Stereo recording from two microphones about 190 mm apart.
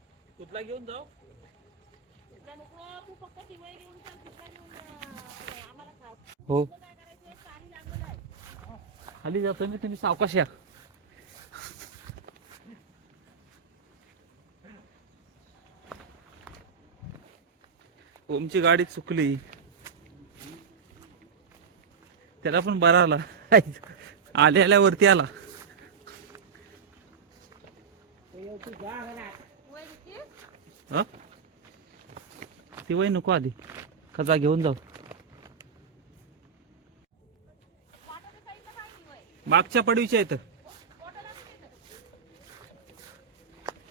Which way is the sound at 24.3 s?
70° right (ahead or behind).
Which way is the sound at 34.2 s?
35° right (ahead or behind).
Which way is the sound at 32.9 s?
80° right.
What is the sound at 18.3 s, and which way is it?
Speech, 65° right (ahead or behind).